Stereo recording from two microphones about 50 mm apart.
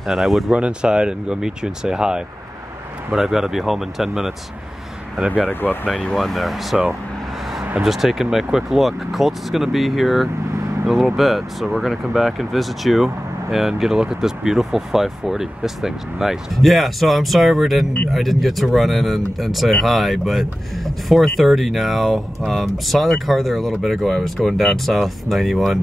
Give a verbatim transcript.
and I would run inside and go meet you and say hi, but I've got to be home in ten minutes and I've got to go up ninety-one there. So I'm just taking my quick look. Colts is going to be here in a little bit, so we're going to come back and visit you and get a look at this beautiful five forty. This thing's nice. Yeah, so I'm sorry we didn't I didn't get to run in and, and say hi, but four thirty now. Um, saw the car there a little bit ago. I was going down south ninety-one.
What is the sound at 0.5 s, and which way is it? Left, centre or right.
Speech, right.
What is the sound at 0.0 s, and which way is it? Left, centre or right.
Speech, centre.